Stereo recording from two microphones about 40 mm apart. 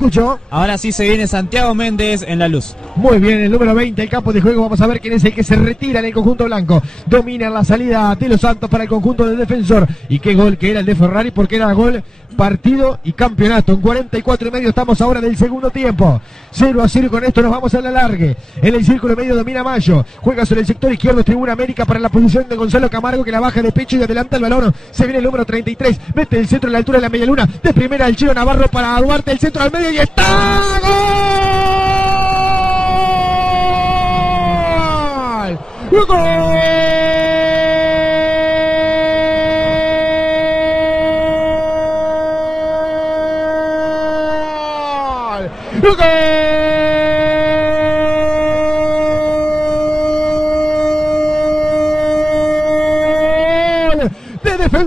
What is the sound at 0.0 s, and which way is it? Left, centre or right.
A man's voice, centre.